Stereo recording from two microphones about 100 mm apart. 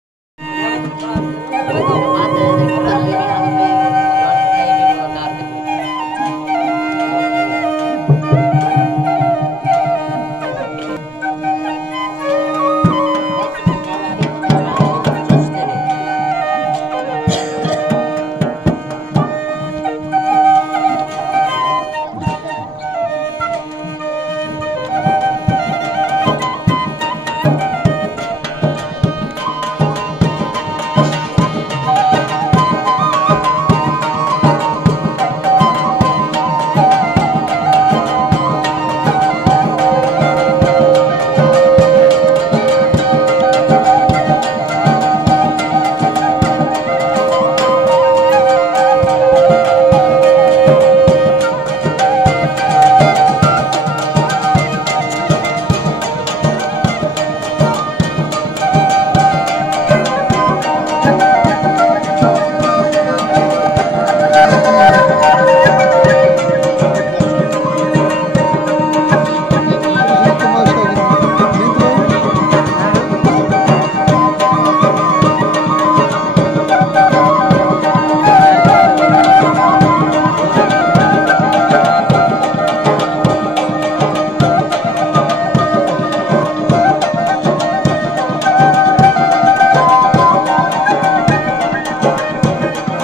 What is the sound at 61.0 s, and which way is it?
Music, 15° left (ahead or behind).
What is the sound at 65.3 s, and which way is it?
Music, 10° left (ahead or behind).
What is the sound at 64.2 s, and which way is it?
Music, 5° right (ahead or behind).